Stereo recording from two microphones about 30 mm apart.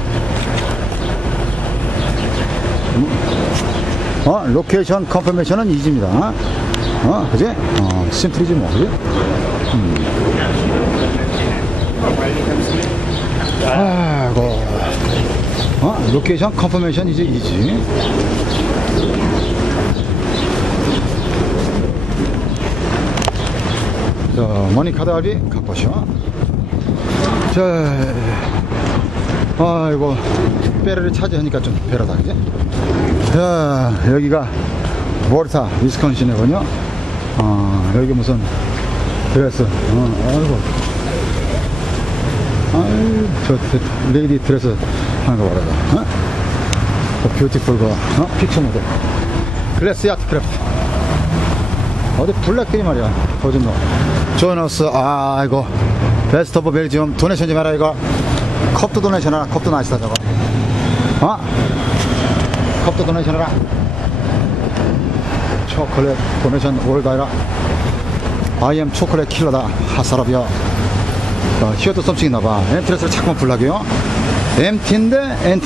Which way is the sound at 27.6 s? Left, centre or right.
Centre.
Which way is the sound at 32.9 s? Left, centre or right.
Centre.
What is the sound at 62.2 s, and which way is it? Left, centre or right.
Vehicle, left.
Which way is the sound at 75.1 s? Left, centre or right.
Centre.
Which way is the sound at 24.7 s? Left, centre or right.
Left.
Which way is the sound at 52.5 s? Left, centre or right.
Centre.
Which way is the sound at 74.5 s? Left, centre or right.
Centre.